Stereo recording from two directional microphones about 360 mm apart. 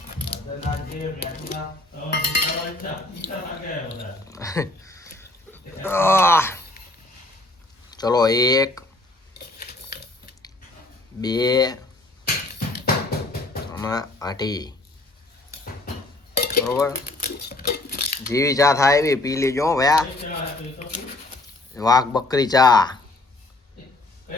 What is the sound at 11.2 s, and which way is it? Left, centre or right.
Speech, centre.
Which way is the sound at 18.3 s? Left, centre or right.
Centre.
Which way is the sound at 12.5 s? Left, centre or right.
Left.